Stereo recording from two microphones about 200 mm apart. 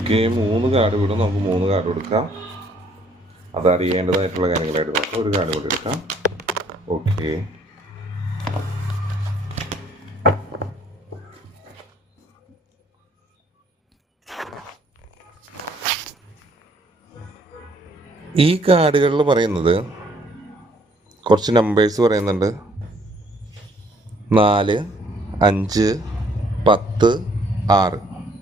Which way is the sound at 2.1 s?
30° right (ahead or behind).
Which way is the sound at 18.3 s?
30° right (ahead or behind).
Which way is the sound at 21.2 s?
20° right (ahead or behind).